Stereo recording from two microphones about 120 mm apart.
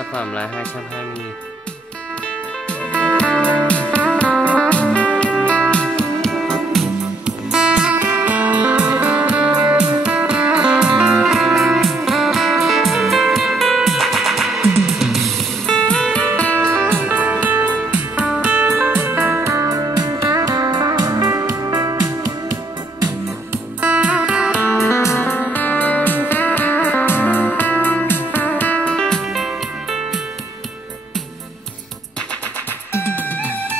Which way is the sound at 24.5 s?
20° left (ahead or behind).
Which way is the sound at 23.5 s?
10° right (ahead or behind).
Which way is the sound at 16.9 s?
15° right (ahead or behind).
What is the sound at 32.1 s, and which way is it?
Music, 15° left (ahead or behind).